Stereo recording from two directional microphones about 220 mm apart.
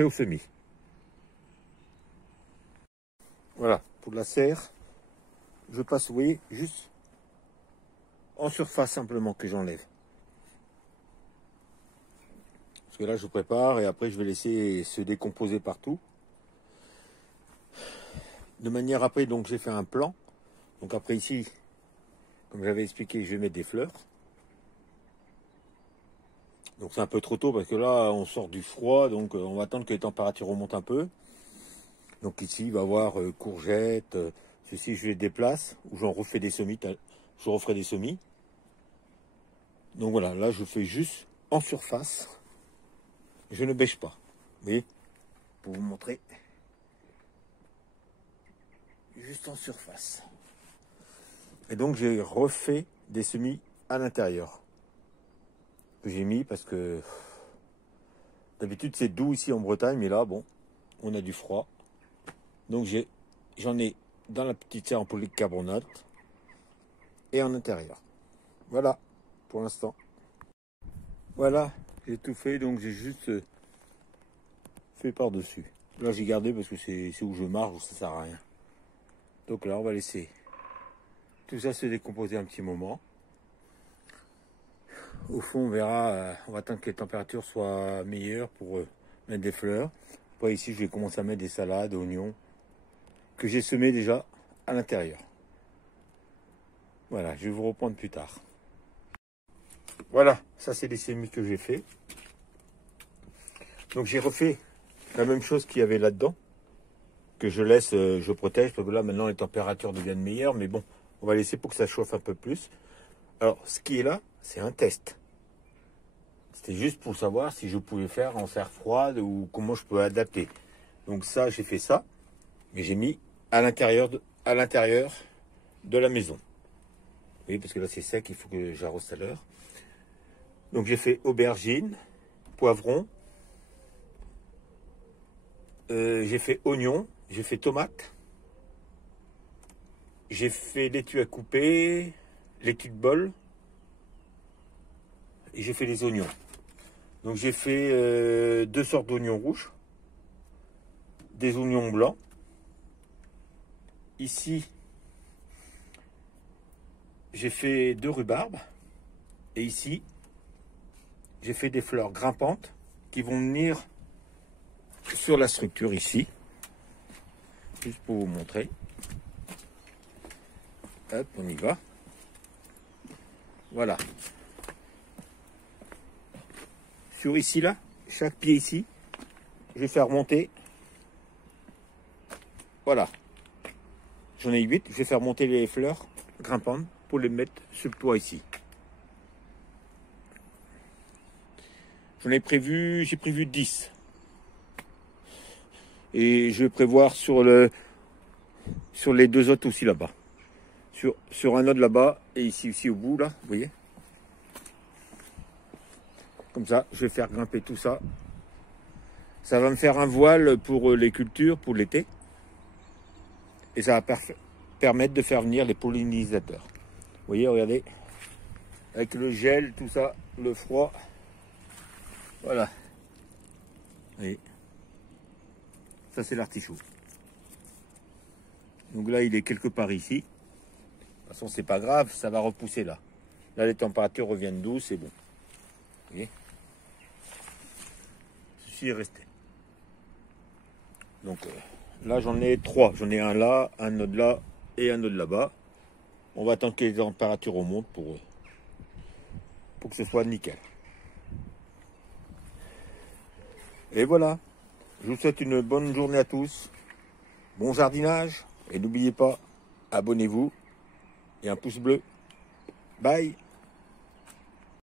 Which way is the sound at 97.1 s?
10° left (ahead or behind).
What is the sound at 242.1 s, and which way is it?
Speech, 5° left (ahead or behind).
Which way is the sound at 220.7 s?
15° left (ahead or behind).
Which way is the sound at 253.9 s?
15° left (ahead or behind).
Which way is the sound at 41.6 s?
15° left (ahead or behind).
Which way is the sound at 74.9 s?
15° left (ahead or behind).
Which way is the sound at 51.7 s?
15° left (ahead or behind).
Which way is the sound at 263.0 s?
10° left (ahead or behind).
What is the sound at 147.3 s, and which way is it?
Speech, 15° left (ahead or behind).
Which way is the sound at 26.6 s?
20° left (ahead or behind).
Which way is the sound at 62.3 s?
20° left (ahead or behind).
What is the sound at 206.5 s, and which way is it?
Speech, 15° left (ahead or behind).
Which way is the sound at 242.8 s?
10° left (ahead or behind).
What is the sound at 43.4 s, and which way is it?
Speech, 20° left (ahead or behind).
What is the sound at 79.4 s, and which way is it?
Speech, 10° left (ahead or behind).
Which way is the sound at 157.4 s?
15° left (ahead or behind).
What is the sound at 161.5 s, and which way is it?
Speech, 15° left (ahead or behind).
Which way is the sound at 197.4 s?
15° left (ahead or behind).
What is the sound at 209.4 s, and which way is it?
Speech, 15° left (ahead or behind).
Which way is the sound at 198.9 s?
15° left (ahead or behind).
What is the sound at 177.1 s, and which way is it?
Speech, 15° left (ahead or behind).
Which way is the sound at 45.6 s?
15° left (ahead or behind).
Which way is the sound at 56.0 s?
10° left (ahead or behind).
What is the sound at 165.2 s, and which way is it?
Speech, 20° left (ahead or behind).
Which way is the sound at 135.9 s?
10° left (ahead or behind).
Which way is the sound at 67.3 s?
15° left (ahead or behind).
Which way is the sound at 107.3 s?
Centre (ahead or behind).